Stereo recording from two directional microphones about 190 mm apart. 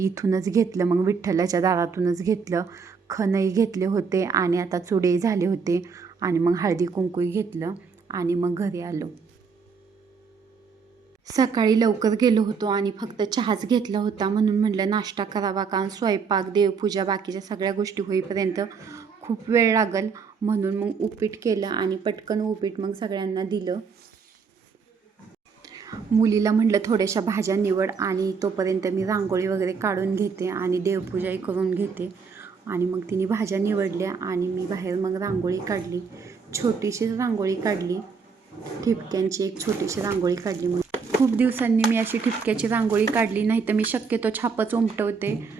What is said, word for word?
इथूनच घेतलं, मग विठ्ठलाच्या दारातूनच घेतलं. खणही घेतले होते आणि आता चुडे झाले होते आणि मग हळदी कुंकूही घेतलं आणि मग घरी आलो. सकाळी लवकर गेलो होतो आणि फक्त चहाच घेतला होता, म्हणून म्हटलं नाश्ता करावा, कारण स्वयंपाक देवपूजा बाकीच्या सगळ्या गोष्टी होईपर्यंत खूप वेळ लागेल. म्हणून मग उपीट केलं आणि पटकन उपीट मग सगळ्यांना दिलं. मुलीला म्हटलं थोड्याशा भाज्या निवड आणि तोपर्यंत मी रांगोळी वगैरे काढून घेते आणि देवपूजाही करून घेते. आणि मग तिने भाज्या निवडल्या आणि मी बाहेर मग रांगोळी काढली. छोटीशी रांगोळी काढली, ठिपक्यांची एक छोटीशी रांगोळी काढली. मग खूप दिवसांनी मी अशी ठिपक्याची रांगोळी काढली, नाही तर मी शक्यतो छापच उमटवते.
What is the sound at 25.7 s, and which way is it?
Speech, 15° right (ahead or behind).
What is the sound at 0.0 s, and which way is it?
A woman's voice, 15° right (ahead or behind).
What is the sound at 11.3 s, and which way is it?
Speech, 20° right (ahead or behind).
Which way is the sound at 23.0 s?
25° right (ahead or behind).